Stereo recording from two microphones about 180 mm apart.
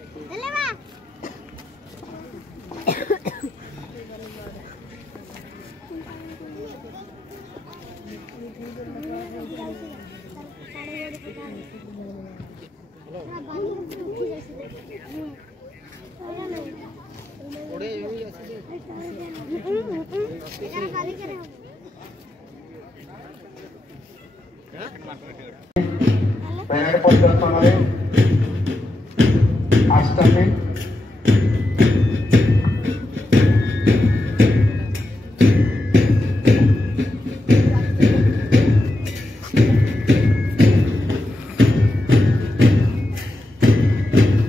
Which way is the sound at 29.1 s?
90° right.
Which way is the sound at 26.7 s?
45° left (ahead or behind).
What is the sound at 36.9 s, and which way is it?
Music, 90° right.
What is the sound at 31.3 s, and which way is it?
Music, 90° right.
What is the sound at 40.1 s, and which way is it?
Music, 90° right.